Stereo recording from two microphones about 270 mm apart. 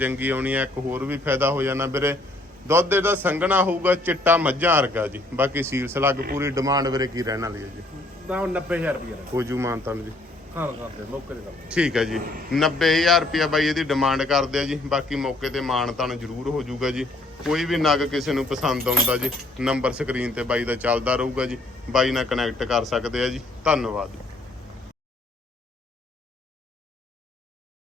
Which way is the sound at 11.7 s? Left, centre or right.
Centre.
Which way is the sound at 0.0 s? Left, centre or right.
Centre.